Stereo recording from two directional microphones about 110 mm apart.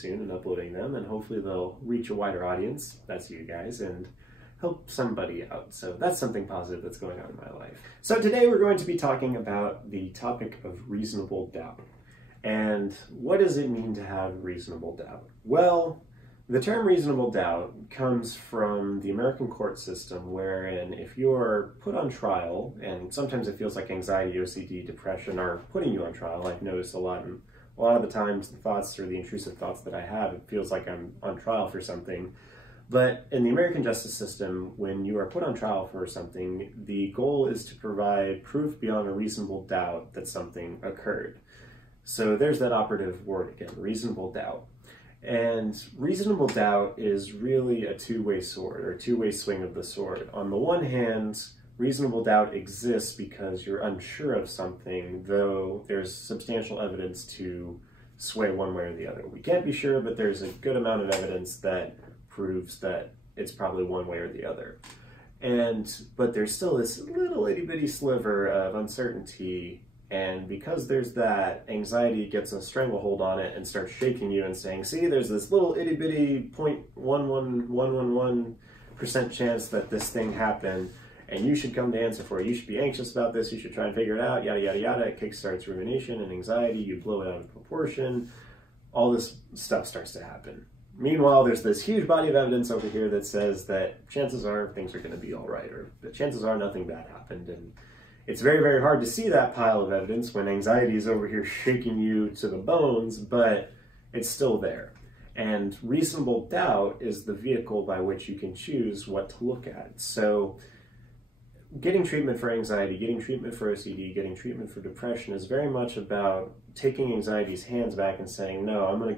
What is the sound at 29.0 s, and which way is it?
Speech, 10° right (ahead or behind).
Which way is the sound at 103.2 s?
25° right (ahead or behind).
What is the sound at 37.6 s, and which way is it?
Speech, 25° right (ahead or behind).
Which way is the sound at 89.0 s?
25° right (ahead or behind).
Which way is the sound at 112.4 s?
25° right (ahead or behind).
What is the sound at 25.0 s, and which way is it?
Speech, 15° right (ahead or behind).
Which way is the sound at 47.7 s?
25° right (ahead or behind).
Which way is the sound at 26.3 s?
25° right (ahead or behind).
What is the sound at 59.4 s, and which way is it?
Speech, 25° right (ahead or behind).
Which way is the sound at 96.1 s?
30° right (ahead or behind).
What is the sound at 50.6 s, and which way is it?
Speech, 25° right (ahead or behind).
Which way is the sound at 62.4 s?
5° left (ahead or behind).